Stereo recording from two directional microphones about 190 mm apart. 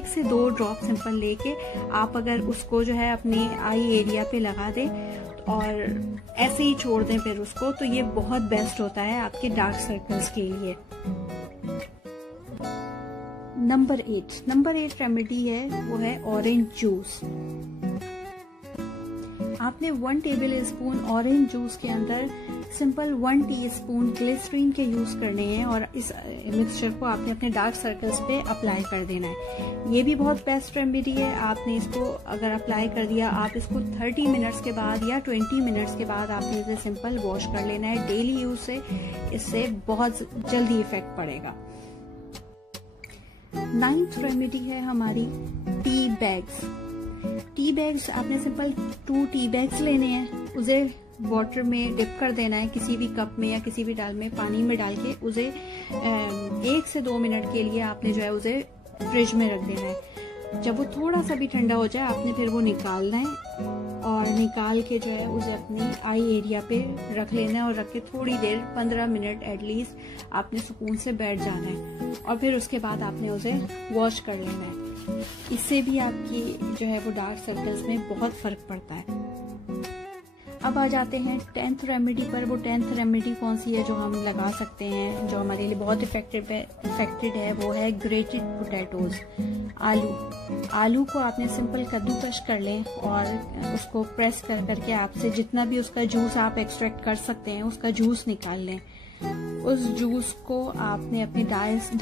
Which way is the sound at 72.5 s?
20° left (ahead or behind).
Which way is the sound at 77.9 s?
Centre (ahead or behind).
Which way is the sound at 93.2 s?
Centre (ahead or behind).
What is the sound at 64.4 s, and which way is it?
A woman's voice, 20° left (ahead or behind).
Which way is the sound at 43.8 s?
20° left (ahead or behind).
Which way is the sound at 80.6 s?
20° left (ahead or behind).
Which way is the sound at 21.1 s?
20° left (ahead or behind).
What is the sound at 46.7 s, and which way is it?
Music, centre (ahead or behind).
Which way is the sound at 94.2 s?
20° left (ahead or behind).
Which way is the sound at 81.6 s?
20° left (ahead or behind).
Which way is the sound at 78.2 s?
20° left (ahead or behind).